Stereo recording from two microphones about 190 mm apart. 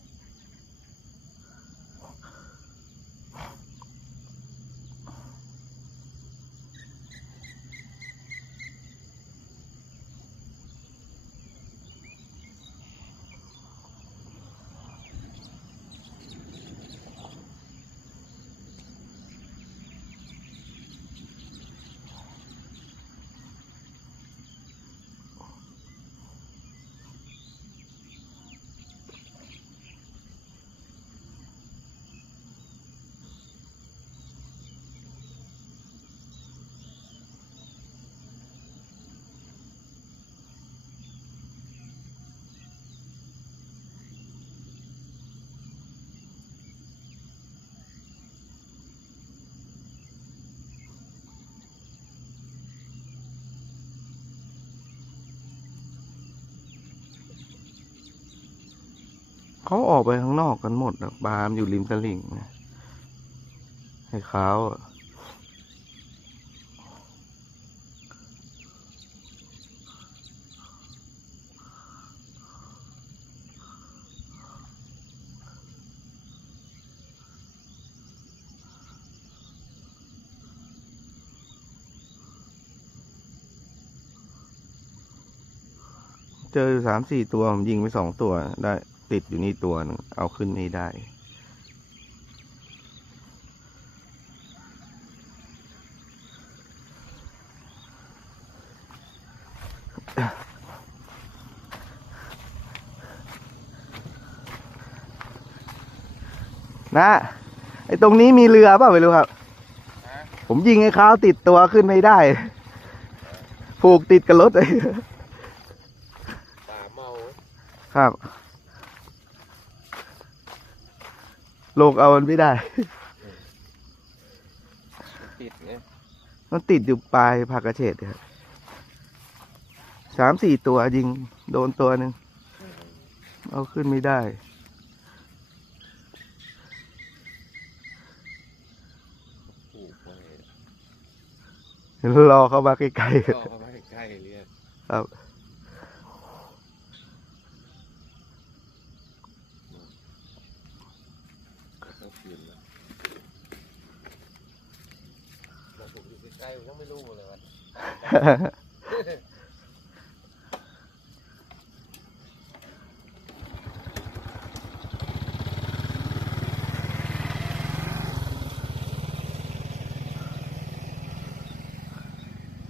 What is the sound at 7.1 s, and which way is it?
Cricket, 50° right (ahead or behind).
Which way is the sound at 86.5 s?
5° left (ahead or behind).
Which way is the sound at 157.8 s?
Centre (ahead or behind).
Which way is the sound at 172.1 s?
60° right (ahead or behind).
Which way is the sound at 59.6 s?
Centre (ahead or behind).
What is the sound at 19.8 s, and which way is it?
Bird, 65° right (ahead or behind).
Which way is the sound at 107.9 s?
5° left (ahead or behind).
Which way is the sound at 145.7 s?
Centre (ahead or behind).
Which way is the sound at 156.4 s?
30° left (ahead or behind).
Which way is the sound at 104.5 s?
5° left (ahead or behind).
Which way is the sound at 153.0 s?
65° left (ahead or behind).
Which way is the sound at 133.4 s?
5° left (ahead or behind).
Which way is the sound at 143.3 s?
75° left (ahead or behind).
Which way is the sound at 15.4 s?
15° right (ahead or behind).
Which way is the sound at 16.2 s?
60° right (ahead or behind).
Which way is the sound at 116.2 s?
45° left (ahead or behind).